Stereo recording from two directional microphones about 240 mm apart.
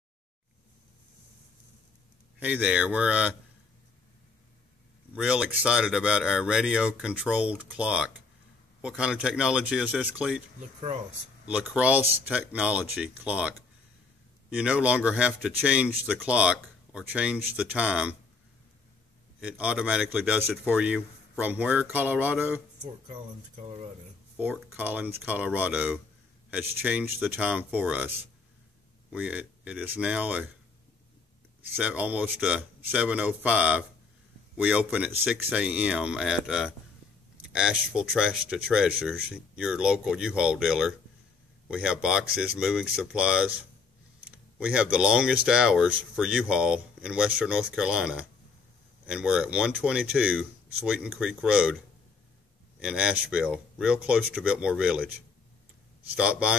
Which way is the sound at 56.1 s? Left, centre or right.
Centre.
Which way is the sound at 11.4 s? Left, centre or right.
Centre.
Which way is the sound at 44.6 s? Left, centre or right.
Centre.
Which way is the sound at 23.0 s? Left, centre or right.
Right.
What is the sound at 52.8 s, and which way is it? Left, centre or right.
Speech, centre.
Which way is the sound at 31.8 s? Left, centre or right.
Centre.